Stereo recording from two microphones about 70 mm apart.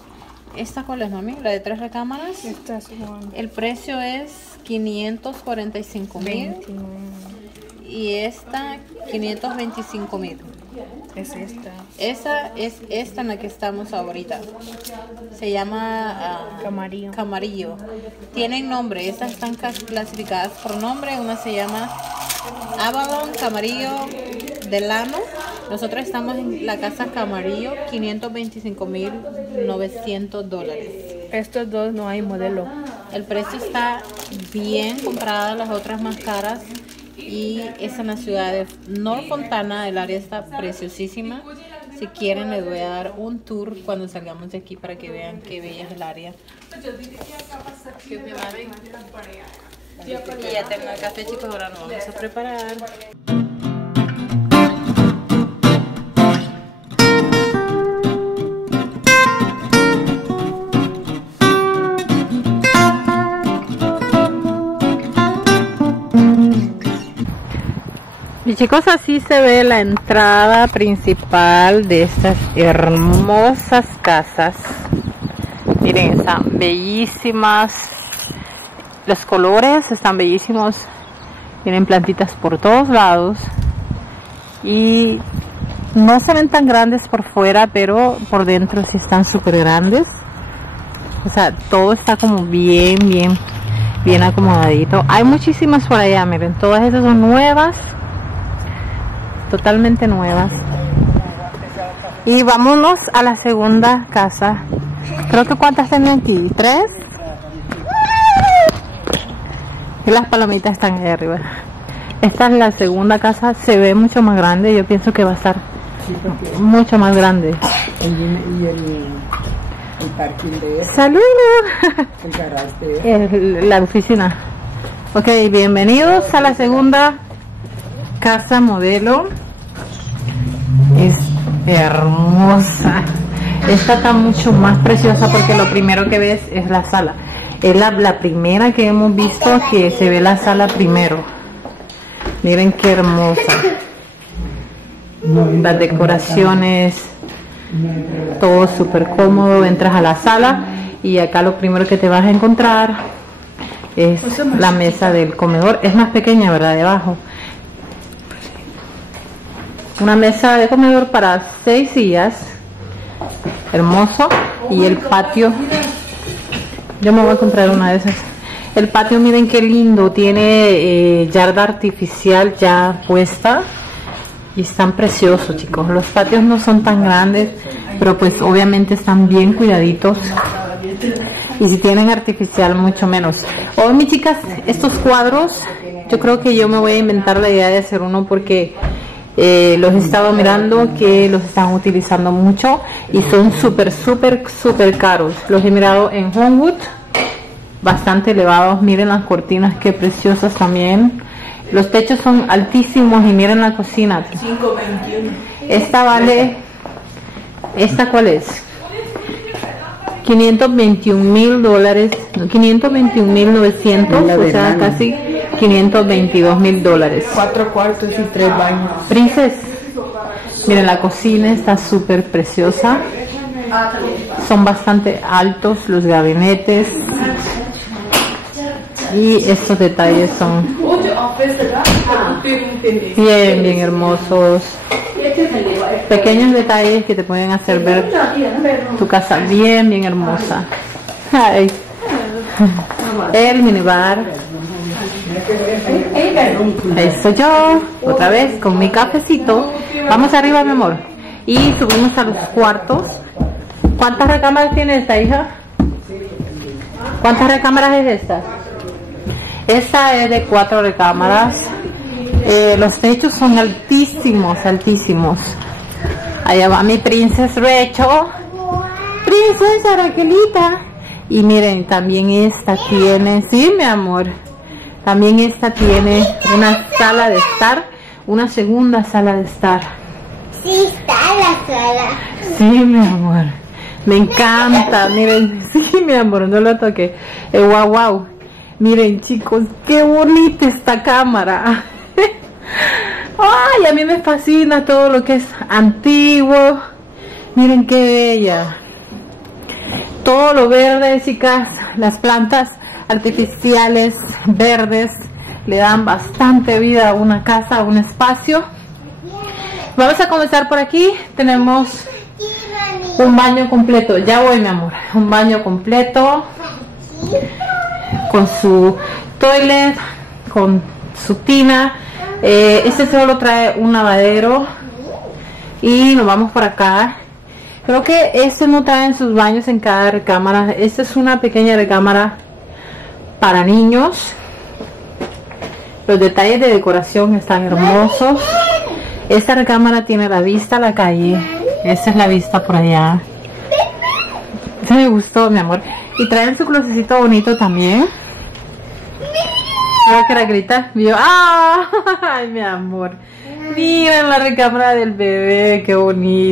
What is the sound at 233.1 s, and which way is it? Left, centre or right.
A woman's voice, left.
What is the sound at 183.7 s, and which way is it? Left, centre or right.
Speech, left.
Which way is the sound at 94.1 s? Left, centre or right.
Left.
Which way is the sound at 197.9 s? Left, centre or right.
Centre.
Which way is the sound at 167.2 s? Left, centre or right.
Left.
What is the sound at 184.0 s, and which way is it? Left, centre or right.
Speech, left.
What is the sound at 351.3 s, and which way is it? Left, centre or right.
A woman's voice, centre.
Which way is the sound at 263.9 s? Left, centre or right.
Left.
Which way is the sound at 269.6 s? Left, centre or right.
Left.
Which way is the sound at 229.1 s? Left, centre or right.
Left.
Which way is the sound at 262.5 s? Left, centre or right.
Left.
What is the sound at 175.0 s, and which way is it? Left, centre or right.
Speech, left.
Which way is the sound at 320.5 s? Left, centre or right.
Centre.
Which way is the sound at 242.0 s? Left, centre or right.
Left.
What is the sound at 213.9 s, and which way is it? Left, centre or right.
A woman's voice, left.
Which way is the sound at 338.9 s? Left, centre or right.
Left.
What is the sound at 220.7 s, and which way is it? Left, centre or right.
A woman's voice, left.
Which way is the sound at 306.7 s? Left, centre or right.
Left.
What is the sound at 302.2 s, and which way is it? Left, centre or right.
Speech, left.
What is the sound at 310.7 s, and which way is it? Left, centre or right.
Speech, left.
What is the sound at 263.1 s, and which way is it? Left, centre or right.
A woman's voice, left.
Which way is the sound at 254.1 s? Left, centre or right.
Left.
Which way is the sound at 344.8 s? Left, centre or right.
Centre.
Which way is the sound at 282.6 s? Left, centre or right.
Centre.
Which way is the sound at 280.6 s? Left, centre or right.
Right.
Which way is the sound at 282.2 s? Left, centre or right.
Left.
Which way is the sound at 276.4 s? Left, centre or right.
Right.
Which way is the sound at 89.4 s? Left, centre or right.
Left.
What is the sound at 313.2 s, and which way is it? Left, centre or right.
Speech, left.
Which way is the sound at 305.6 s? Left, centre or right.
Left.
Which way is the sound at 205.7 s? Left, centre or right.
Left.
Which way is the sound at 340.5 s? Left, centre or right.
Left.